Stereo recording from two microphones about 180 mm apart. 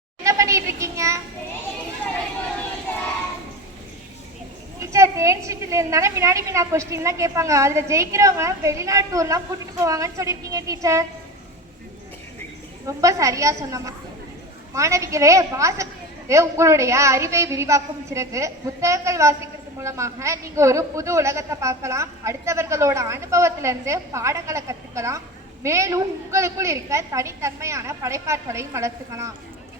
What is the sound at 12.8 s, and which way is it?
A woman's voice, 15° right (ahead or behind).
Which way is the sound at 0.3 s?
15° right (ahead or behind).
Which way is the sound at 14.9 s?
15° right (ahead or behind).